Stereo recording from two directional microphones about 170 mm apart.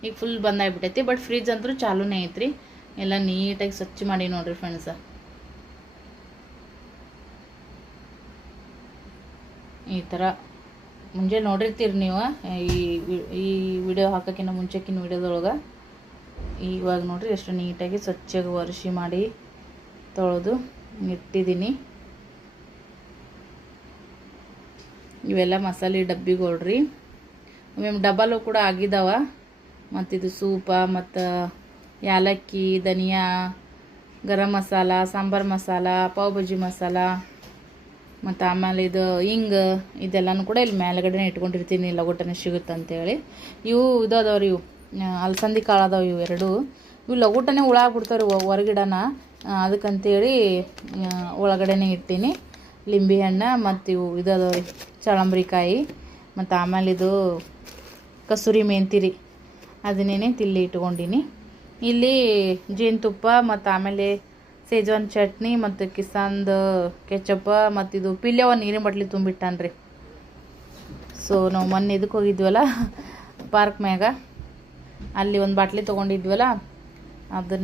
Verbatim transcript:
ಈಗ full ಬಂದಾಗ್ಬಿಟ್ಟೈತಿ. But fridge ಅಂತೂ ಚಾಲೂನೇ ಐತ್ರಿ. ಎಲ್ಲ ನೀಟಾಗಿ ಸ್ವಚ್ಛ ಮಾಡಿ ನೋಡ್ರಿ ಫ್ರೆಂಡ್ಸ. ಈ ಥರ ಮುಂಜೆ ನೋಡಿರ್ತೀರಿ ನೀವು ಈ ಈ ವಿಡಿಯೋ ಹಾಕೋಕ್ಕಿಂತ ಮುಂಚೆಕಿನ ವಿಡಿಯೋದೊಳಗೆ. ಇವಾಗ ನೋಡ್ರಿ ಎಷ್ಟು ನೀಟಾಗಿ ಸ್ವಚ್ಛಗೆ ಒರೆಸಿ ಮಾಡಿ ತೊಳೆದು ಇಟ್ಟಿದ್ದೀನಿ. ಇವೆಲ್ಲ ಮಸಾಲೆ ಡಬ್ಬಿಗಳ್ರಿ. ಒಮ್ಮೆ ಡಬ್ಬಲು ಕೂಡ ಆಗಿದ್ದಾವ. ಮತ್ತಿದು ಸೂಪ ಮತ್ತು ಯಾಲಕ್ಕಿ, ಧನಿಯಾ, ಗರಂ ಮಸಾಲ, ಸಾಂಬಾರು ಮಸಾಲ, ಪಾವ್ ಭಾಜಿ ಮಸಾಲ ಮತ್ತು ಆಮೇಲೆ ಇದು ಹಿಂಗ ಇದೆಲ್ಲನೂ ಕೂಡ ಇಲ್ಲಿ ಮೇಲ್ಗಡೆ ಇಟ್ಕೊಂಡಿರ್ತೀನಿ, ಲಗೋಟನೆ ಸಿಗುತ್ತೆ ಅಂತೇಳಿ. ಇವು ಇದು ಅದಾವ್ರಿ, ಇವು ಅಲಸಂದಿ ಕಾಳು ಅದಾವೆ. ಇವು ಎರಡು ಇವು ಲಗೋಟನೆ ಹುಳ ಆಗ್ಬಿಡ್ತಾವ್ರಿ ಹೊರಗಿಡನ. ಅದಕ್ಕಂತೇಳಿ ಒಳಗಡೆನೇ ಇಟ್ಟೀನಿ. ಲಿಂಬೆ ಹಣ್ಣು ಮತ್ತು ಇವು ಇದು ಅದಾವ್ರಿ ಚಳಂಬ್ರಿಕಾಯಿ ಮತ್ತು ಆಮೇಲೆ ಇದು ಕಸೂರಿ ಮೆಂತಿ ರೀ, ಅದನ್ನೇನೆ ತಿಲ್ಲಿ ಇಟ್ಕೊಂಡಿನಿ. ಇಲ್ಲಿ ಜೇನುತುಪ್ಪ ಮತ್ತು ಆಮೇಲೆ ಸೇಜ್ವಾನ್ ಚಟ್ನಿ ಮತ್ತು ಕಿಸಾನ್ದು ಕೆಚಪ್ಪ ಮತ್ತು ಇದು ಪಿಲ್ಯವ ನೀರಿನ ಬಟ್ಲಿ ತುಂಬಿಟ್ಟಾನ್ರಿ. ಸೊ ನಾವು ಮೊನ್ನೆ ಇದಕ್ಕೆ ಹೋಗಿದ್ವಲ್ಲ ಪಾರ್ಕ್ ಮ್ಯಾಗ, ಅಲ್ಲಿ ಒಂದು ಬಾಟ್ಲಿ ತೊಗೊಂಡಿದ್ವಲ್ಲ ಅದನ್ನು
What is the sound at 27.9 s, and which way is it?
A woman's voice, 15° right (ahead or behind).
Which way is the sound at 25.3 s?
15° right (ahead or behind).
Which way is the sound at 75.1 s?
10° right (ahead or behind).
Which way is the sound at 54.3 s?
10° right (ahead or behind).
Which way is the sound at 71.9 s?
5° right (ahead or behind).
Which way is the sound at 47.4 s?
20° right (ahead or behind).